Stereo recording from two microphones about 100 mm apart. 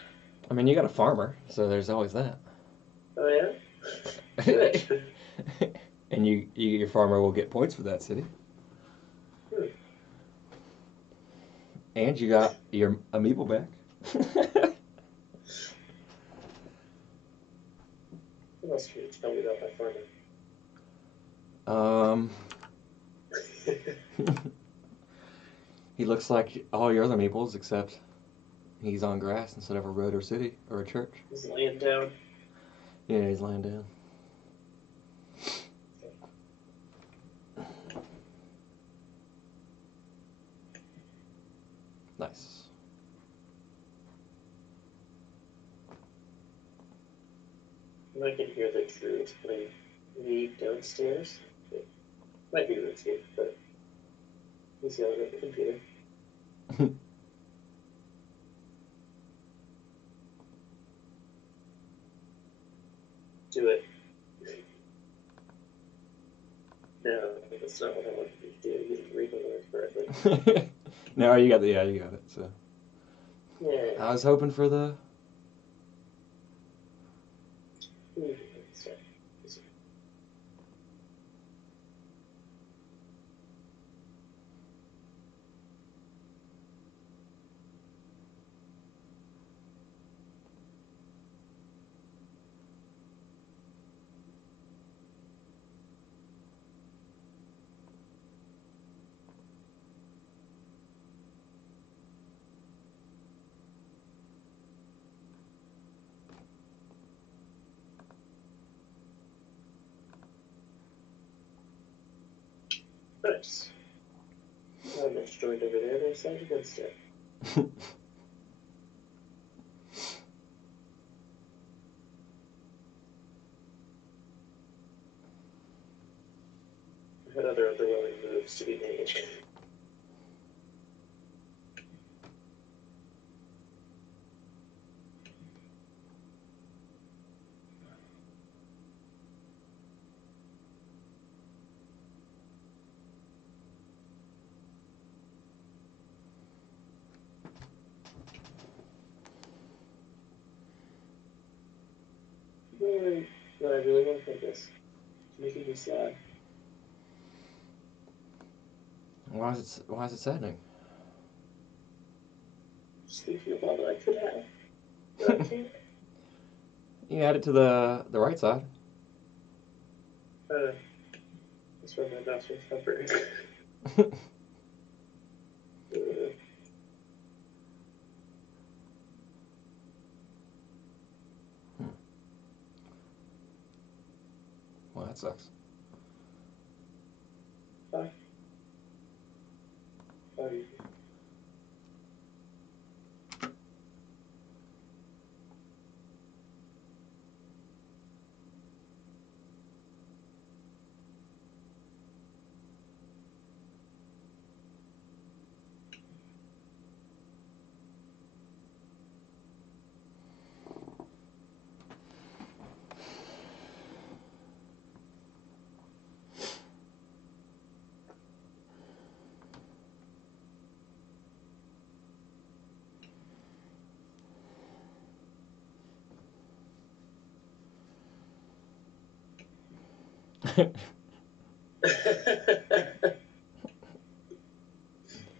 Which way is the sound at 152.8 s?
40° left (ahead or behind).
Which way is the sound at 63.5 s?
35° left (ahead or behind).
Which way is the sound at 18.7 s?
40° left (ahead or behind).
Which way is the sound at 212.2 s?
10° left (ahead or behind).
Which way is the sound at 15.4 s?
40° left (ahead or behind).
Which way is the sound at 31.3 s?
40° left (ahead or behind).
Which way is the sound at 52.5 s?
35° left (ahead or behind).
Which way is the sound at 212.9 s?
Centre (ahead or behind).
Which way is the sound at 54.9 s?
35° left (ahead or behind).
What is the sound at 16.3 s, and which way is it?
Vehicle, centre (ahead or behind).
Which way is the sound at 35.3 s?
Centre (ahead or behind).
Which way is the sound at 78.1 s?
35° left (ahead or behind).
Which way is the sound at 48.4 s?
35° left (ahead or behind).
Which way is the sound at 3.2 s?
35° left (ahead or behind).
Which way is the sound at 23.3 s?
40° left (ahead or behind).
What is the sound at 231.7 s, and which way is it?
Cough, 35° left (ahead or behind).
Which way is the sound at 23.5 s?
40° left (ahead or behind).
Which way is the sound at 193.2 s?
5° right (ahead or behind).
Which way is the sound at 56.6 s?
5° right (ahead or behind).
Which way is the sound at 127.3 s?
40° left (ahead or behind).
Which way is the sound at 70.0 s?
Centre (ahead or behind).